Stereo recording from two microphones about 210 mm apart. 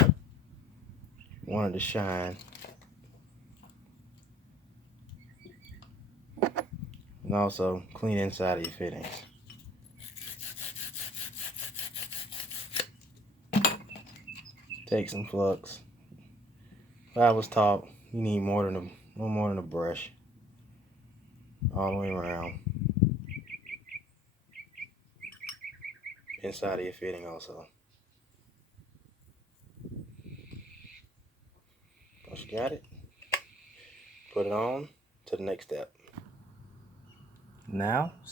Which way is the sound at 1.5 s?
5° left (ahead or behind).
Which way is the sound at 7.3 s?
10° left (ahead or behind).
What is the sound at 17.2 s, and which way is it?
Cutlery, 5° left (ahead or behind).